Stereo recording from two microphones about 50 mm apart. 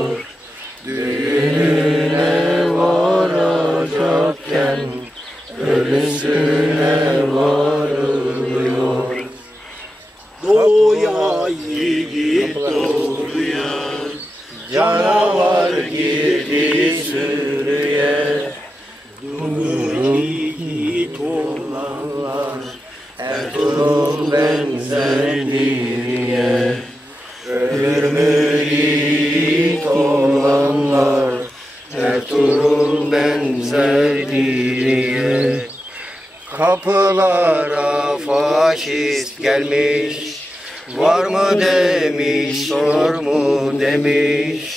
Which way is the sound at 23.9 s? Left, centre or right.
Right.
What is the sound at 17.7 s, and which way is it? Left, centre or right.
Mantra, right.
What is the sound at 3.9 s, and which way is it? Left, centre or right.
Mantra, centre.